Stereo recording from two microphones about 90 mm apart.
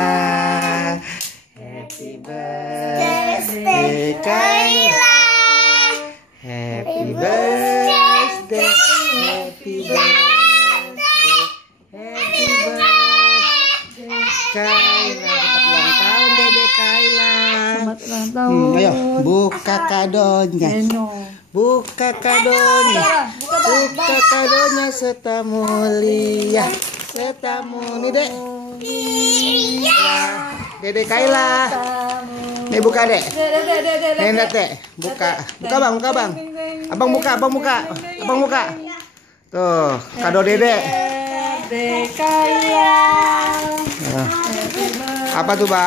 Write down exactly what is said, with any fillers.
Happy birthday Kayla. Happy birthday. Happy birthday. Happy birthday Kayla. Selamat ulang tahun Dede Kayla. Selamat ulang tahun. Hmm, ayo buka kadonya. Buka kadonya. Buka kadonya serta mulia. Serta mulia Dek. Dede Kayla. Nih buka Dek. Nih lihat Dek. Buka. Buka Bang, buka Bang. Abang buka, Abang buka. Abang buka. Tuh, kado Dede. Dede Kayla. Apa tuh Bang?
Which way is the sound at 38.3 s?
15° left (ahead or behind).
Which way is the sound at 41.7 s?
5° right (ahead or behind).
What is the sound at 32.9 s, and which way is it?
A child's voice, 40° left (ahead or behind).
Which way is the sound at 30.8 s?
35° left (ahead or behind).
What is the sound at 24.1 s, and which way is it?
A child's voice, 70° left (ahead or behind).